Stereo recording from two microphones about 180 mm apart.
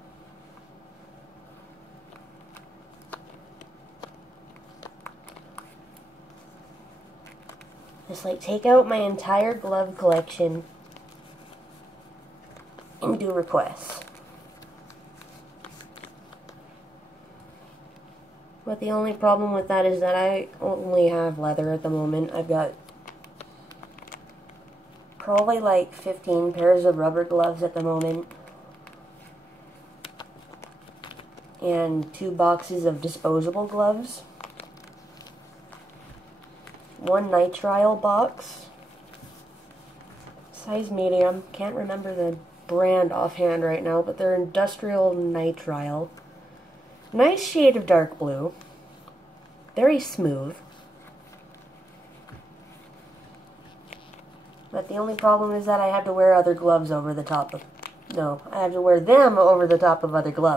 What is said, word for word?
Just like take out my entire glove collection and do requests. But the only problem with that is that I only have leather at the moment. I've got probably like fifteen pairs of rubber gloves at the moment. And two boxes of disposable gloves. One nitrile box. Size medium. Can't remember the brand offhand right now, but they're industrial nitrile. Nice shade of dark blue. Very smooth. But the only problem is that I have to wear other gloves over the top of... No, I have to wear them over the top of other gloves.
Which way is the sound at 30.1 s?
25° left (ahead or behind).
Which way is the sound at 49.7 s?
Centre (ahead or behind).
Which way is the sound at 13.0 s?
5° right (ahead or behind).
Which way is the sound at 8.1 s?
Centre (ahead or behind).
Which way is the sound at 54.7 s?
Centre (ahead or behind).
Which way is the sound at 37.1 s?
Centre (ahead or behind).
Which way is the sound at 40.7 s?
5° right (ahead or behind).